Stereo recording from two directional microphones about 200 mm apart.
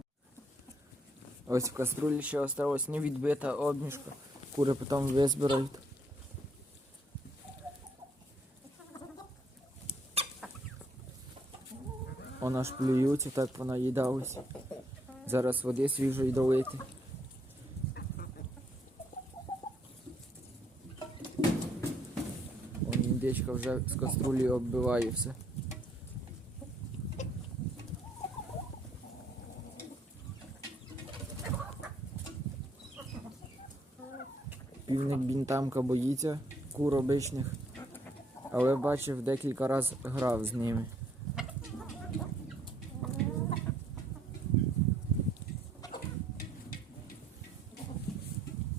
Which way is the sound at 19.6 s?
25° left (ahead or behind).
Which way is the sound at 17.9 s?
55° left (ahead or behind).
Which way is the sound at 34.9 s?
25° right (ahead or behind).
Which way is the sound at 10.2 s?
30° right (ahead or behind).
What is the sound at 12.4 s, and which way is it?
Speech, 15° right (ahead or behind).